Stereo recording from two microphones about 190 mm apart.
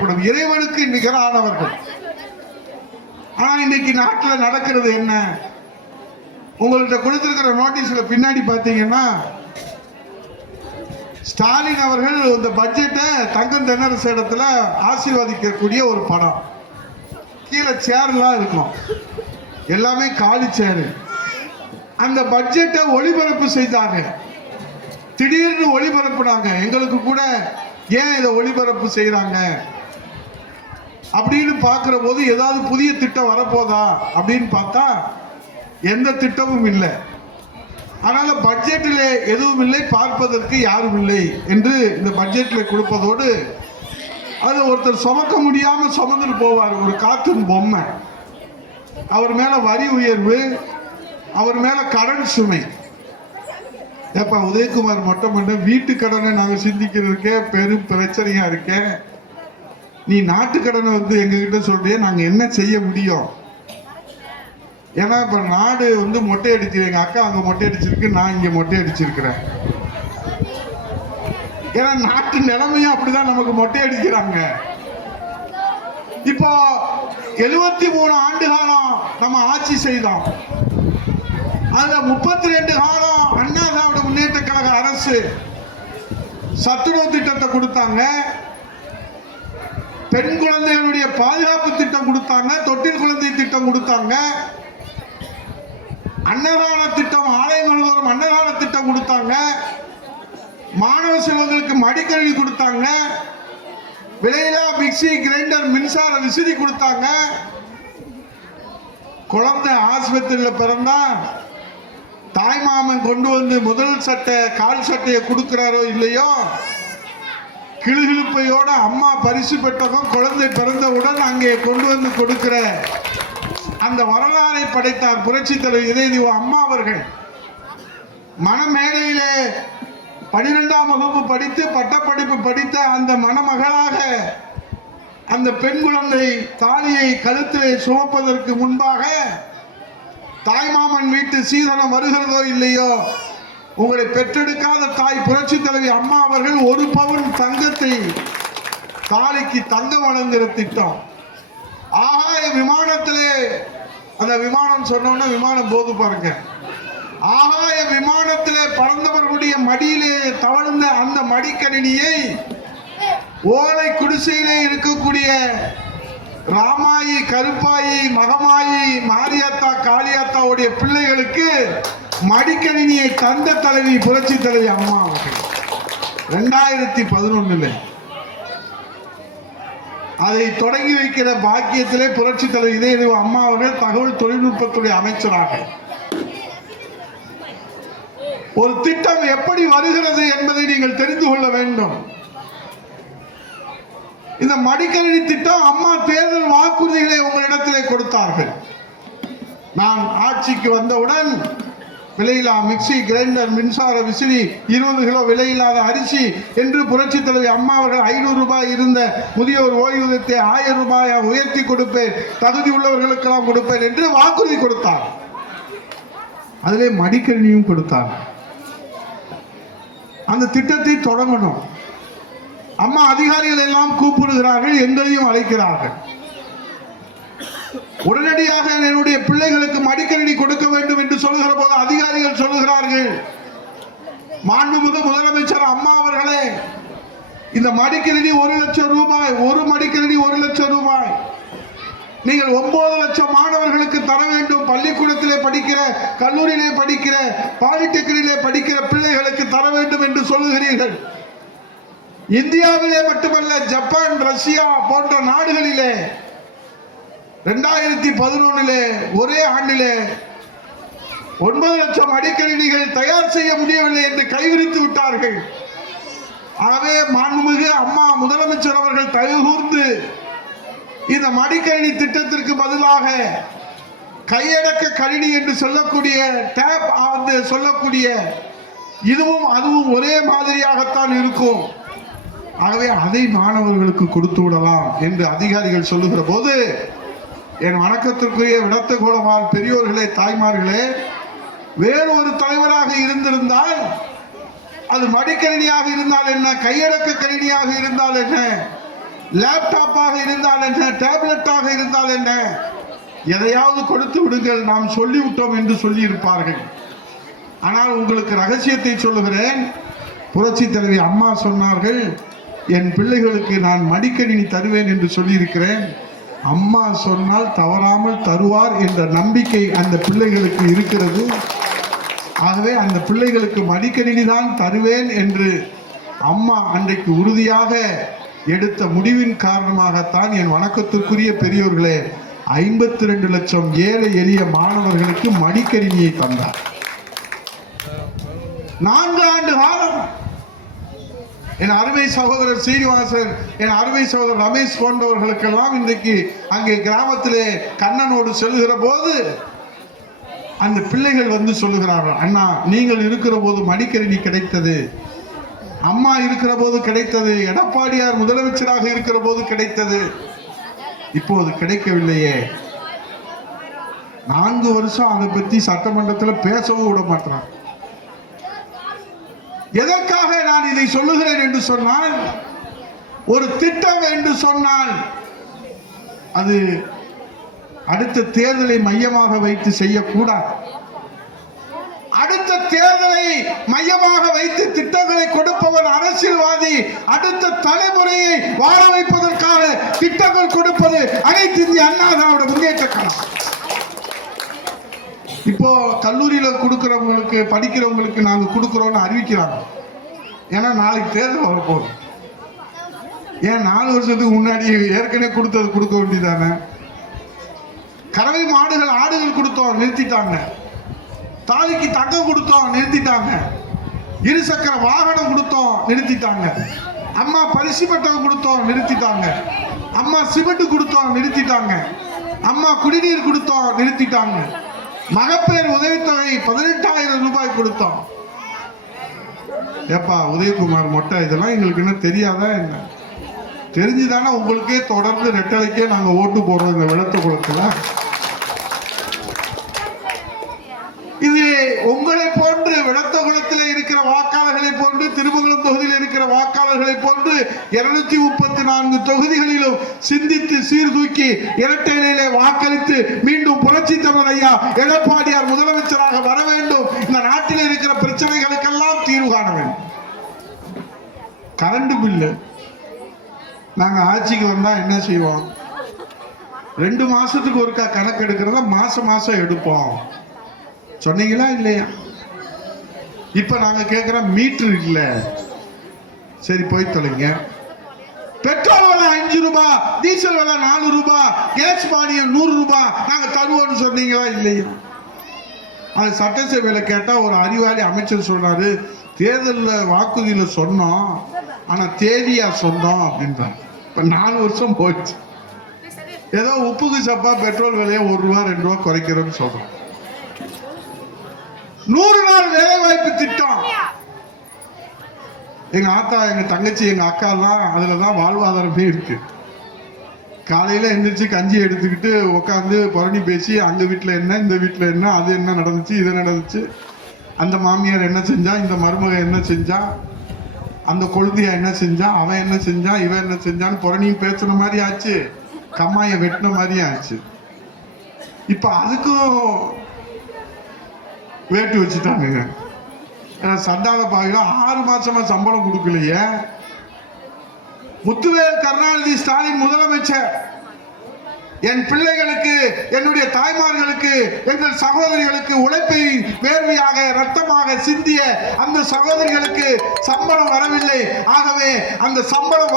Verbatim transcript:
இறைவனுக்கு நிகரானவர்கள். ஆனா இன்னைக்கு நாட்டில் நடக்கிறது என்ன? உங்கள்கிட்ட கொடுத்திருக்கிற நோட்டீஸ்ல பின்னாடி பாத்தீங்கன்னா ஸ்டாலின் அவர்கள் இந்த பட்ஜெட்டை தங்கம் தென்னரசு இடத்துல ஆசீர்வதிக்கக்கூடிய ஒரு படம். கீழே சேர்லாம் இருக்கும், எல்லாமே காலி சேரு. அந்த பட்ஜெட்டை ஒளிபரப்பு செய்தாங்க. திடீர்னு ஒளிபரப்புனாங்க. எங்களுக்கு கூட ஏன் இதை ஒளிபரப்பு செய்யறாங்க அப்படின்னு பார்க்கிற போது ஏதாவது புதிய திட்டம் வரப்போதா அப்படின்னு பார்த்தா எந்த திட்டமும் இல்லை. அதனால பட்ஜெட்டில் எதுவும் இல்லை, பார்ப்பதற்கு யாரும் இல்லை என்று இந்த பட்ஜெட்டில் கொடுப்பதோடு அதை ஒருத்தர் சுமக்க முடியாம சுமந்துட்டு போவார். ஒரு கார்ட்டூன் பொம்மை, அவர் மேல வரி உயர்வு, அவர் மேல கடன் சுமை. ஏப்பா உதயகுமார் மொட்டை பண்ண வீட்டு கடனை நாங்கள் சிந்திக்கிறதுக்கே பெரும் பிரச்சனையா இருக்கேன், நீ நாட்டு கடனை வந்து எங்ககிட்ட சொல்றிய, நாங்கள் என்ன செய்ய முடியும்? ஏன்னா இப்போ நாடு வந்து மொட்டை அடிச்சு, எங்கள் அக்கா அங்கே மொட்டை அடிச்சிருக்கு, நான் இங்கே மொட்டை அடிச்சிருக்கிறேன். ஏன்னா நாட்டு நிலைமையும் அப்படிதான் நமக்கு மொட்டை அடிக்கிறாங்க. இப்போ எழுபத்தி மூணு ஆண்டு காலம் நம்ம ஆட்சி செய்தோம். அதுல முப்பத்தி ரெண்டு காலம் அண்ணா திராவிட முன்னேற்ற கழக அரசு சத்துணவு திட்டத்தை கொடுத்தாங்க, பெண் குழந்தைகளுடைய பாதுகாப்பு திட்டம் கொடுத்தாங்க, தொட்டில் குழந்தை திட்டம் கொடுத்தாங்க, அன்னதான திட்டம், ஆலயங்கள் தோறும் அன்னதான திட்டம் கொடுத்தாங்க, மாணவ செல்வங்களுக்கு மடிக்கல்வி கொடுத்தாங்க, விலையில்லா மிக்சி கிரைண்டர் மின்சார விசிறி கொடுத்தாங்க. குழந்தை ஆஸ்பத்திரியில் பிறந்தா தாய்மாமன் கொண்டு வந்து முதல் சட்டை கால் சட்டையை கொடுக்கிறாரோ இல்லையோ, கிளுகிழுப்பையோட அம்மா பரிசு பெற்றகம் குழந்தை பிறந்தவுடன் அங்கே கொண்டு வந்து கொடுக்கிற அந்த வரலாறை படைத்தார் புரட்சி தலைவர் இதயதீவ அம்மா அவர்கள். மணமேடையிலே பனிரெண்டாம் வகுப்பு படித்து பட்டப்படிப்பு படித்த அந்த மணமகளாக அந்த பெண் குழந்தை தாலியை கழுத்திலே சுமப்பதற்கு முன்பாக தாய்மாமன் வீட்டு சீதனம் வருகிறதோ இல்லையோ, உங்களை பெற்றெடுக்காத தாய் புரட்சி தலைவி அம்மா அவர்கள் ஒரு பவுன் தங்கத்தை தாலிக்கு தங்கம் வழங்குகிற திட்டம். ஆகாய விமானத்திலே அந்த விமானம் சொன்னோன்னா விமானம் போது பாருங்க, ஆகாய விமானத்திலே பறந்தவர்களுடைய மடியிலே தவழ்ந்த அந்த மடிக்கணினியை ஓலை குடிசையிலே இருக்கக்கூடிய ராமாயி, கருப்பாயி, மகமாயி, மாரியாத்தா, காளியாத்தாவுடைய பிள்ளைகளுக்கு மடிக்கணினியை தந்த தலைவி புரட்சி தலைவி அம்மா அவர்கள் ரெண்டாயிரத்தி பதினொன்னுல அதை தொடங்கி வைக்கிற பாக்கியத்திலே புரட்சி தலைவி இதயதீவ அம்மா அவர்கள் தகவல் தொழில்நுட்பத்துறை அமைச்சராக ஒரு திட்டம் எப்படி வருகிறது என்பதை நீங்கள் தெரிந்து கொள்ள வேண்டும். இந்த மடிக்கணினி திட்டம் அம்மா தேர்தல் வாக்குறுதிகளை உங்களிடத்திலே கொடுத்தார்கள். நான் ஆட்சிக்கு வந்தவுடன் விலையில்லா மிக்சி கிரைண்டர் மின்சார விசிறி, இருபது கிலோ விலையில்லாத அரிசி என்று புரட்சி தலைவி அம்மா அவர்கள் ஐநூறு ரூபாய் இருந்த முதியோர் ஓய்வூதியத்தை ஆயிரம் ரூபாய் உயர்த்தி கொடுப்பேன், தகுதி உள்ளவர்களுக்கெல்லாம் கொடுப்பேன் என்று வாக்குறுதி கொடுத்தார். அதிலே மடிக்கணினியும் கொடுத்தார். அந்த திட்டத்தை தொடங்கணும். அம்மா அதிகாரிகள் எல்லாம் கூப்பிடுகிறார்கள், எங்களையும் அழைக்கிறார்கள். உடனடியாக என்னுடைய பிள்ளைகளுக்கு மடிக்கணினி கொடுக்க வேண்டும் என்று சொல்லுகிற போது அதிகாரிகள் சொல்லுகிறார்கள், மாண்புமிகு முதலமைச்சர் அம்மா அவர்களே, இந்த மடிக்கணினி ஒரு லட்சம் ரூபாய், ஒரு மடிக்கணினி ஒரு லட்சம் ரூபாய், நீங்கள் ஒன்பது லட்சம் மாணவர்களுக்கு தர வேண்டும். பள்ளிக்கூடத்திலே படிக்கிற, கல்லூரியிலே படிக்கிற, பாலிடெக்னிக்கிலே படிக்கிற பிள்ளைகளுக்கு தர வேண்டும் என்று சொல்லுகிறீர்கள். இந்தியாவிலே மட்டுமல்ல, ஜப்பான், ரஷ்யா போன்ற நாடுகளிலே இரண்டாயிரத்தி பதினொன்னிலே ஒரே ஆண்டிலே ஒன்பது லட்சம் மடிக்கணினிகள் தயார் செய்ய முடியவில்லை என்று கைவிரித்து விட்டார்கள். ஆகவே மாண்புமிகு அம்மா முதலமைச்சர் அவர்கள் தயவுகூர்ந்து இந்த மடிக்கணினி திட்டத்திற்கு பதிலாக கையடக்க கணினி என்று சொல்லக்கூடிய டேப் வந்து சொல்லக்கூடிய இதுவும் அதுவும் ஒரே மாதிரியாகத்தான் இருக்கும், ஆகவே அதை மாணவர்களுக்கு கொடுத்து விடலாம் என்று அதிகாரிகள் சொல்லுகிற போது, என் வணக்கத்திற்குரிய விடத்த கோலமால் பெரியோர்களே, தாய்மார்களே, வேறொரு தலைவராக இருந்திருந்தால் அது மடிக்கணினியாக இருந்தால் என்ன, கையடக்க கணினியாக இருந்தால் என்ன, லேப்டாப்பாக இருந்தால் என்ன, டேப்லெட்டாக இருந்தால் என்ன, எதையாவது கொடுத்து விடுங்கள், நாம் சொல்லிவிட்டோம் என்று சொல்லி இருப்பார்கள். ஆனால் உங்களுக்கு ரகசியத்தை சொல்லுகிறேன். புரட்சி தலைவி அம்மா சொன்னார்கள், என் பிள்ளைகளுக்கு நான் மடிக்கணினி தருவேன் என்று சொல்லியிருக்கிறேன். அம்மா சொன்னால் தவறாமல் தருவார் என்ற நம்பிக்கை அந்த பிள்ளைகளுக்கு இருக்கிறது. ஆகவே அந்த பிள்ளைகளுக்கு மடிக்கணினி தான் தருவேன் என்று அம்மா அன்றைக்கு உறுதியாக எடுத்த முடிவின் காரணமாகத்தான் என் வணக்கத்திற்குரிய பெரியோர்களே ஐம்பத்தி ரெண்டு லட்சம் ஏழை எளிய மாணவர்களுக்கு மடிக்கணினியை தந்தார். நான்கு ஆண்டு காலம் என் அருமை சகோதரர் சீனிவாசன், என் அருமை சகோதரர் ரமேஷ் போன்றவர்களுக்கெல்லாம் இன்றைக்கு அங்கே கிராமத்திலே கண்ணனோடு செல்லுகிற போது அந்த பிள்ளைகள் வந்து சொல்லுகிறார்கள், அண்ணா நீங்கள் இருக்கிற போது மடிக்கணினி கிடைத்தது, அம்மா இருக்கிற போது கிடைத்தது, எடப்பாடியார் முதலமைச்சராக இருக்கிற போது கிடைத்தது, இப்போது கிடைக்கவில்லையே. நான்கு வருஷம் அதை பற்றி சட்டமன்றத்தில் பேசவும் விட மாட்டான். எதற்காக நான் இதை சொல்லுகிறேன் என்று சொன்னால், ஒரு திட்டம் என்று சொன்னால் அது அடுத்த தேர்தலை மையமாக வைத்து செய்யக்கூடாது. அடுத்த தேர்தலை மையமாக வைத்து திட்டங்களை கொடுப்பவன் அரசியல்வாதி. அடுத்த தலைமுறையை வாழ வைப்பதற்காக திட்டங்கள் கொடுப்பது அனைத்து இந்திய அண்ணா திராவிட முன்னேற்ற கழகம். இப்போ கல்லூரியில கொடுக்கிறவங்களுக்கு, படிக்கிறவங்களுக்கு நாங்க கொடுக்கிறோம்னு அறிவிக்கிறாங்க. ஏன்னா நாளைக்கு தேர்தல் வரப்போகுது. ஏன் நாலு வருஷத்துக்கு முன்னாடி ஏற்கனவே கொடுத்தது கொடுக்க வேண்டியதானே? கறவை மாடுகள், ஆடுகள் கொடுத்தோம், நிறுத்திட்டாங்க. தாலிக்கு தங்கம் கொடுத்தோம், நிறுத்திட்டாங்க. இருசக்கர வாகனம் கொடுத்தோம், நிறுத்திட்டாங்க. அம்மா பரிசு பெட்டகம் கொடுத்தோம், நிறுத்திட்டாங்க. அம்மா சிமெண்ட் கொடுத்தோம், நிறுத்திட்டாங்க. அம்மா குடிநீர் கொடுத்தோம், நிறுத்திட்டாங்க. மகப்பேறு உதவித்தொகை பதினெட்டாயிரம் ரூபாய் கொடுத்தோம். ஏப்பா உதயகுமார் மொட்டை, இதெல்லாம் எங்களுக்கு என்ன தெரியாதா என்ன? தெரிஞ்சுதானே உங்களுக்கே தொடர்ந்து ரெட்டலைக்கே நாங்க ஓட்டு போடுறோம் இந்த விளத்த குளத்துல. இது உங்களை போன்று விளத்த குளத்தில் இருக்கிற வாக்காளர்களை போன்று, திருமங்கலம் தொகுதியில் இருக்கிற வாக்காளர்களை போன்று இருநூத்தி முப்பத்தி நான்கு தொகுதிகளிலும் சிந்தித்து சீர்தூக்கி இரட்டையிலே வாக்களித்து மீண்டும் புரட்சி தமிழர் ஐயா எடப்பாடியார் முதலமைச்சராக வர வேண்டும். இந்த நாட்டில் இருக்கிற பிரச்சனைகளுக்கெல்லாம் தீர்வு காண வேண்டும். கரண்ட் பில்லு நாங்க ஆட்சிக்கு வந்தா என்ன செய்வோம்? ரெண்டு மாசத்துக்கு ஒருக்கா கணக்கு எடுக்கிறத மாசம் மாசம் எடுப்போம். சொன்னீங்களா இல்லையா? இப்ப நாங்க கேட்கிறோம் மீட்டர் இல்ல. சரி போய் தொலைங்க. பெட்ரோல் விலை அஞ்சு ரூபாய், டீசல் விலை நாலு ரூபாய், கேஸ் மானியம் நூறு ரூபாய் நாங்க தருவோம்னு சொன்னீங்களா இல்லையா? அது சட்டசபையில கேட்டா ஒரு அறிவாளி அமைச்சர் சொல்றாரு, தேர்தலில் வாக்குறுதியில சொன்னோம், ஆனா தேதியா சொன்னோம் அப்படின்றாங்க. இப்ப நாலு வருஷம் போச்சு. ஏதோ உப்புக்கு சப்பா பெட்ரோல் விலையை ஒரு ரூபா ரெண்டு ரூபா குறைக்கிறோம்னு சொல்றோம். நூறு நாள் வேலை வாய்ப்பு திட்டம், எங்க ஆத்தா, எங்க தங்கச்சி, எங்க அக்கா எல்லாம் அதுலதான் வாழ்வாதாரமே இருக்கு. காலையில எந்திரிச்சு கஞ்சி எடுத்துக்கிட்டு உட்காந்து புரணி பேசி, அங்க வீட்டுல என்ன, இந்த வீட்டுல என்ன, அது என்ன நடந்துச்சு, இது நடந்துச்சு, அந்த மாமியார் என்ன செஞ்சா, இந்த மருமக என்ன செஞ்சா, அந்த கொழுந்தியா என்ன செஞ்சா, அவன் என்ன செஞ்சா, இவன் என்ன செஞ்சான்னு புரணியும் பேசுன மாதிரி ஆச்சு, கம்மாய வெட்டின மாதிரி ஆச்சு. இப்ப அதுக்கும் வேட்டு வச்சுட்டாங்க. சண்டால பாவில ஆறு மாசமா சம்பளம் கொடுக்கலையே. முத்துவேல் கருணாநிதி ஸ்டாலின் முதலமைச்சர் என் பிள்ளைகளுக்கு, என்னுடைய தாய்மார்களுக்கு, எங்கள் சகோதரிகளுக்கு உழைப்பை வேர்வையாக ரத்தமாக சிந்திய அந்த சகோதரிகளுக்கு சம்பளம் வரவில்லை. ஆகவே அந்த சம்பளம்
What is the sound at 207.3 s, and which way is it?
A man's voice, 45° right (ahead or behind).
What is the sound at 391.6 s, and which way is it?
Speech, 45° right (ahead or behind).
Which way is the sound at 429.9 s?
45° right (ahead or behind).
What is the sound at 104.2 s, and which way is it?
A man's voice, 45° right (ahead or behind).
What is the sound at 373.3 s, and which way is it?
A man's voice, 45° right (ahead or behind).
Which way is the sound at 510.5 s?
45° right (ahead or behind).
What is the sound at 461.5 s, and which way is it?
A man's voice, 45° right (ahead or behind).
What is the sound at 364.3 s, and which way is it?
A man's voice, 45° right (ahead or behind).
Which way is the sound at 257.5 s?
45° right (ahead or behind).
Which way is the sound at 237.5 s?
45° right (ahead or behind).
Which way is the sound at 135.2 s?
45° right (ahead or behind).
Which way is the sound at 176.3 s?
45° right (ahead or behind).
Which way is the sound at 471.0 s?
45° right (ahead or behind).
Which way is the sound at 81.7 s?
45° right (ahead or behind).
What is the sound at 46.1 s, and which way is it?
Speech, 45° right (ahead or behind).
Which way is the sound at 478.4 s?
45° right (ahead or behind).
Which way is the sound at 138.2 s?
45° right (ahead or behind).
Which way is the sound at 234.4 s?
45° right (ahead or behind).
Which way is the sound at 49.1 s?
45° right (ahead or behind).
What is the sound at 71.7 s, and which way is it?
A man's voice, 45° right (ahead or behind).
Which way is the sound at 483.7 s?
45° right (ahead or behind).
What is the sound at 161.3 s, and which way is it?
A man's voice, 45° right (ahead or behind).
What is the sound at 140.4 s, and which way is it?
A man's voice, 45° right (ahead or behind).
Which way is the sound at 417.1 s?
45° right (ahead or behind).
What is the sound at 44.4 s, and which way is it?
A man's voice, 45° right (ahead or behind).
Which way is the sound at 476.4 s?
45° right (ahead or behind).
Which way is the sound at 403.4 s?
45° right (ahead or behind).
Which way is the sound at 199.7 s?
45° right (ahead or behind).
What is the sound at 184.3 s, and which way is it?
A man's voice, 45° right (ahead or behind).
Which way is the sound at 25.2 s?
45° right (ahead or behind).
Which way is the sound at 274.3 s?
45° right (ahead or behind).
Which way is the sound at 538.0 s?
45° right (ahead or behind).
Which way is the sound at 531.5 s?
45° right (ahead or behind).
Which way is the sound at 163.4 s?
45° right (ahead or behind).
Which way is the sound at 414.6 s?
50° right (ahead or behind).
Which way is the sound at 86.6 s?
45° right (ahead or behind).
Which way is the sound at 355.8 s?
45° right (ahead or behind).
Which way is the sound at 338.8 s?
45° right (ahead or behind).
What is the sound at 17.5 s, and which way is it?
A man's voice, 45° right (ahead or behind).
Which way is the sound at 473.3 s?
45° right (ahead or behind).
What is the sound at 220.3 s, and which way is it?
A man's voice, 45° right (ahead or behind).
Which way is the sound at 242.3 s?
45° right (ahead or behind).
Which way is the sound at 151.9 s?
45° right (ahead or behind).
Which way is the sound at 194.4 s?
45° right (ahead or behind).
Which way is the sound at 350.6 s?
45° right (ahead or behind).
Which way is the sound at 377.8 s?
45° right (ahead or behind).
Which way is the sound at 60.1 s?
45° right (ahead or behind).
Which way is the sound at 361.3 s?
45° right (ahead or behind).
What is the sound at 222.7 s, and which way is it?
A man's voice, 45° right (ahead or behind).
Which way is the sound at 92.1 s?
45° right (ahead or behind).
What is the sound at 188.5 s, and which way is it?
A man's voice, 45° right (ahead or behind).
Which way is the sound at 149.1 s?
45° right (ahead or behind).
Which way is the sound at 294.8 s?
45° right (ahead or behind).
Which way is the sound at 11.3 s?
45° right (ahead or behind).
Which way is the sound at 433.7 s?
45° right (ahead or behind).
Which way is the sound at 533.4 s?
45° right (ahead or behind).